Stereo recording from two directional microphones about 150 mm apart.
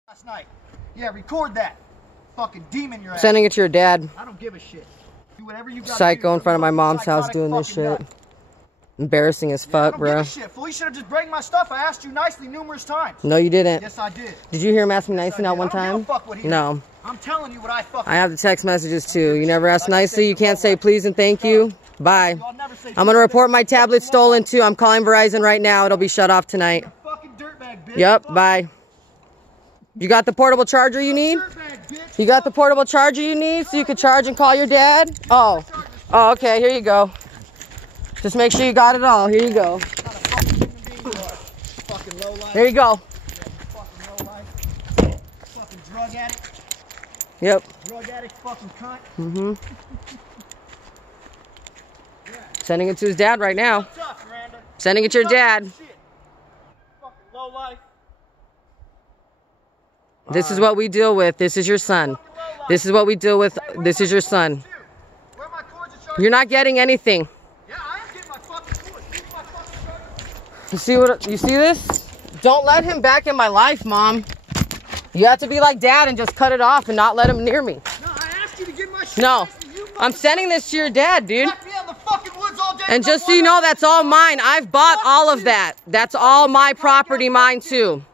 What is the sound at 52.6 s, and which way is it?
Speech, 10° left (ahead or behind).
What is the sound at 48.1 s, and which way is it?
Speech, 20° right (ahead or behind).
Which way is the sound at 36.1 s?
15° right (ahead or behind).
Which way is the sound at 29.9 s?
15° left (ahead or behind).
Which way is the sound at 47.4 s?
15° left (ahead or behind).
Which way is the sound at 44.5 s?
60° right (ahead or behind).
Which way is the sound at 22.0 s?
15° left (ahead or behind).